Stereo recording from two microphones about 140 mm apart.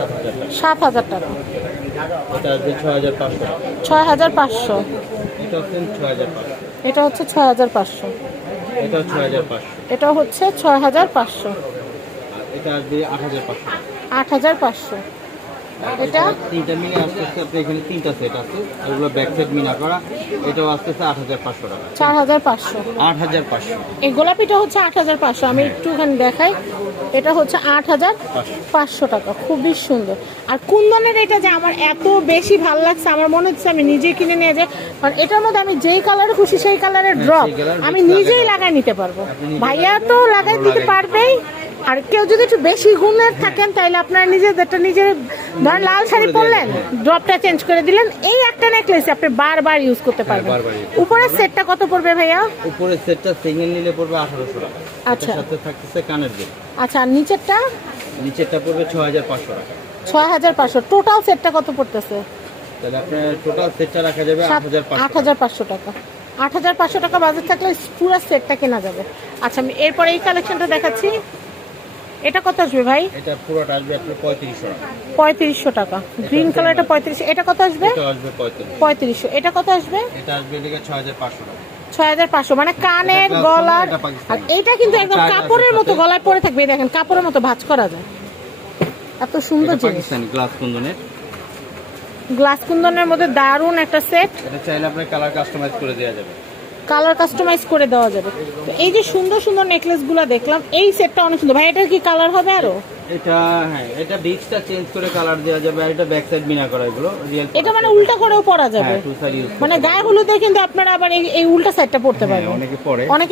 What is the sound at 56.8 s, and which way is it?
Speech, 30° left (ahead or behind).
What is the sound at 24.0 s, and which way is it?
A woman's voice, 40° left (ahead or behind).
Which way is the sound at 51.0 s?
20° left (ahead or behind).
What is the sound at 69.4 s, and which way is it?
A woman's voice, centre (ahead or behind).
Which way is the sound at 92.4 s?
15° left (ahead or behind).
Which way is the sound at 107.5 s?
40° left (ahead or behind).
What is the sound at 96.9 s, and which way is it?
Speech, 30° left (ahead or behind).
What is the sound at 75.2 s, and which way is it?
Speech, 15° left (ahead or behind).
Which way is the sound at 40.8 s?
15° left (ahead or behind).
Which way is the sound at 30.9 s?
50° left (ahead or behind).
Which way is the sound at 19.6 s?
30° right (ahead or behind).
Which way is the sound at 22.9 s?
65° right (ahead or behind).